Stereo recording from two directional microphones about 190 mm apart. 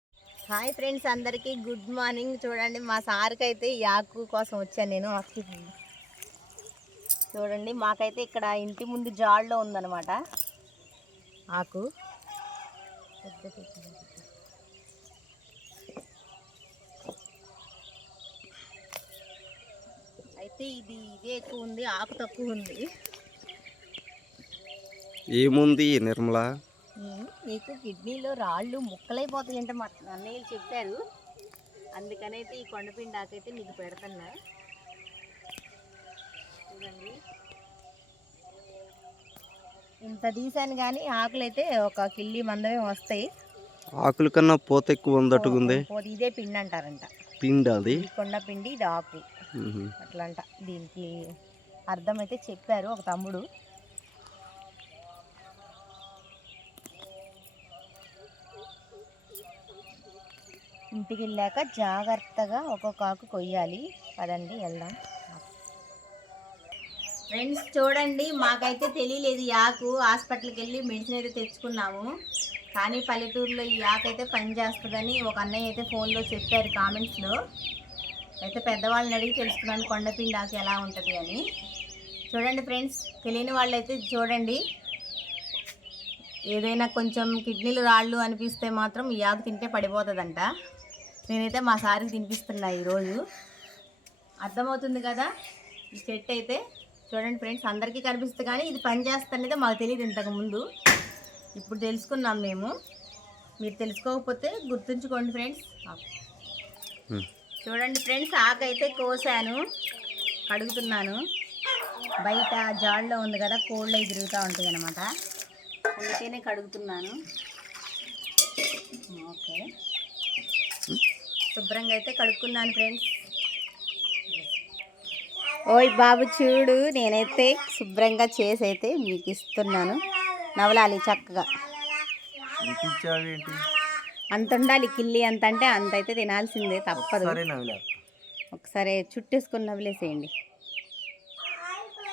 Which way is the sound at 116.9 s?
Centre (ahead or behind).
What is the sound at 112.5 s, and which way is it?
A woman's voice, centre (ahead or behind).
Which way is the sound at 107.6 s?
Centre (ahead or behind).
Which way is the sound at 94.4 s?
Centre (ahead or behind).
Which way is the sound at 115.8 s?
5° left (ahead or behind).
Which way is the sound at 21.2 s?
Centre (ahead or behind).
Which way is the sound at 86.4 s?
5° right (ahead or behind).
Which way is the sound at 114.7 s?
15° right (ahead or behind).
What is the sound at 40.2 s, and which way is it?
Speech, 10° right (ahead or behind).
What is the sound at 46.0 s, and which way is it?
Speech, 15° right (ahead or behind).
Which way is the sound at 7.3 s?
Centre (ahead or behind).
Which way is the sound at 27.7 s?
10° right (ahead or behind).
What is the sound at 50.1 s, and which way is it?
Speech, 5° right (ahead or behind).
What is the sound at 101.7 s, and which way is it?
A woman's voice, 5° right (ahead or behind).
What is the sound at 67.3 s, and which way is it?
A woman's voice, 5° right (ahead or behind).